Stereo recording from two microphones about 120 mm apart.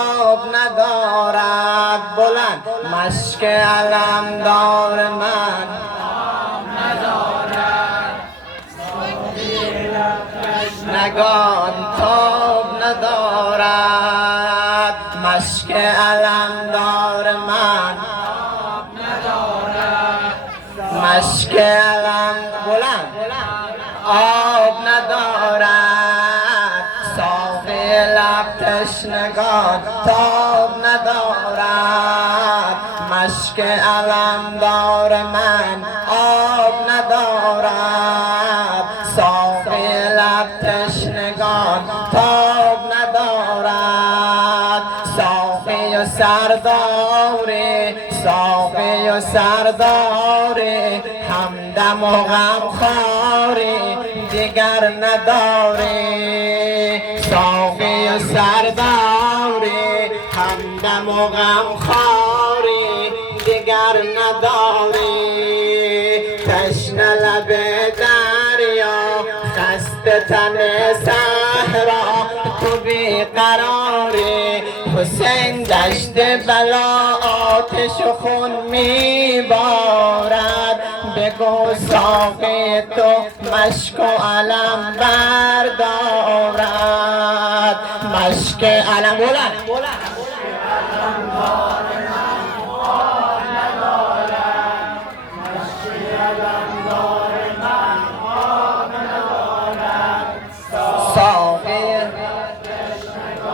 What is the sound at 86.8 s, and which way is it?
Chant, 10° right (ahead or behind).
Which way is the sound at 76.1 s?
10° right (ahead or behind).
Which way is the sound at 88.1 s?
10° right (ahead or behind).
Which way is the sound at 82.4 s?
10° right (ahead or behind).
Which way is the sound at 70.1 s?
10° left (ahead or behind).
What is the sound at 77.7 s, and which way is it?
Music, 15° right (ahead or behind).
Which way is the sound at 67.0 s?
15° left (ahead or behind).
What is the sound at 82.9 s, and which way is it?
Music, 10° right (ahead or behind).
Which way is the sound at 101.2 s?
20° right (ahead or behind).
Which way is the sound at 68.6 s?
10° left (ahead or behind).